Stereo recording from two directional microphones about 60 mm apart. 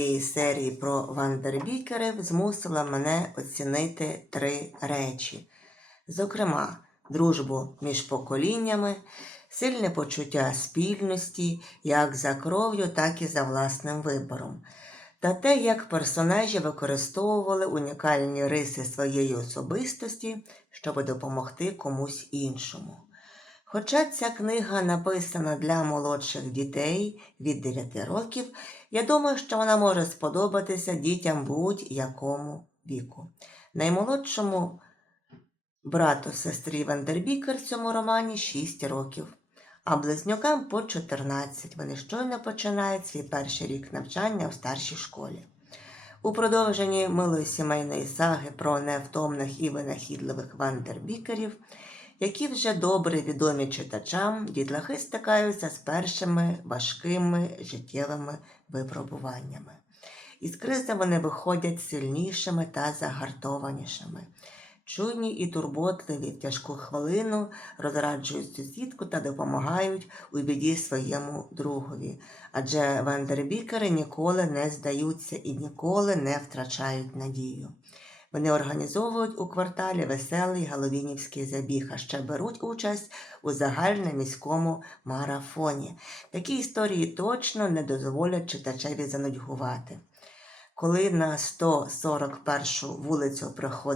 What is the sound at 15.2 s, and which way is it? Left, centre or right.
Speech, centre.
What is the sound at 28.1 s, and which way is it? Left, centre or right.
Speech, left.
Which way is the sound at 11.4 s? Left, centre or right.
Centre.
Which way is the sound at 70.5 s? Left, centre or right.
Centre.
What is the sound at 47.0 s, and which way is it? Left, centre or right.
Speech, left.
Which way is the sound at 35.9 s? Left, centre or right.
Centre.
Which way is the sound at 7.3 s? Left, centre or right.
Left.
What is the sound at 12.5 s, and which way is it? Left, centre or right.
Speech, left.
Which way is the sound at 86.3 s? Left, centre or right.
Centre.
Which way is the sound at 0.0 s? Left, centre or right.
Left.